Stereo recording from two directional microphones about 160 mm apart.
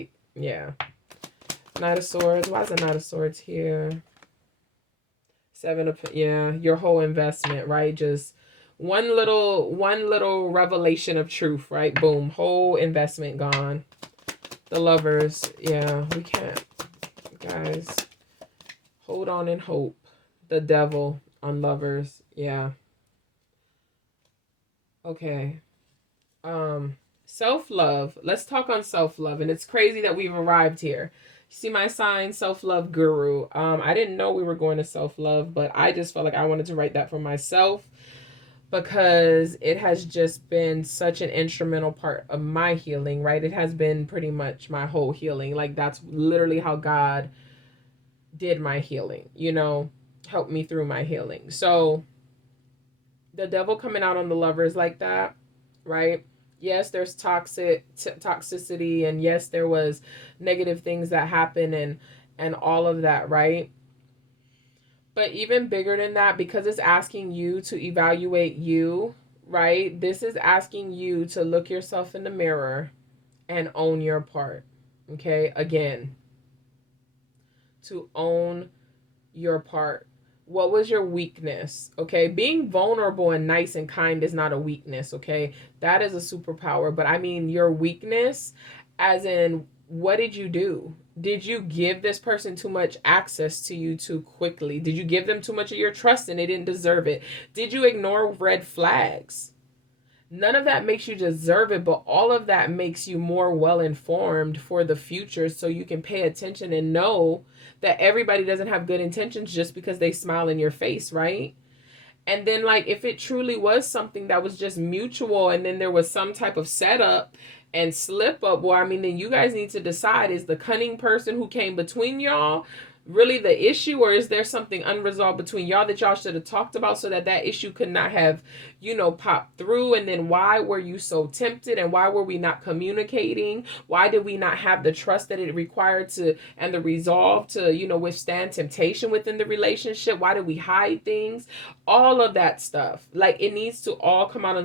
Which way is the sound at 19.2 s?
40° right (ahead or behind).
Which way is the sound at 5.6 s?
45° right (ahead or behind).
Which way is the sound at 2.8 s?
30° right (ahead or behind).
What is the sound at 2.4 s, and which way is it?
Speech, 20° right (ahead or behind).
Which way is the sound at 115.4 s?
35° right (ahead or behind).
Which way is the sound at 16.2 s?
20° right (ahead or behind).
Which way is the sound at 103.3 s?
35° right (ahead or behind).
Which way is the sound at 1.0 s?
25° right (ahead or behind).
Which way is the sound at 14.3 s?
20° right (ahead or behind).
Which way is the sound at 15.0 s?
25° right (ahead or behind).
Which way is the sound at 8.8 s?
35° right (ahead or behind).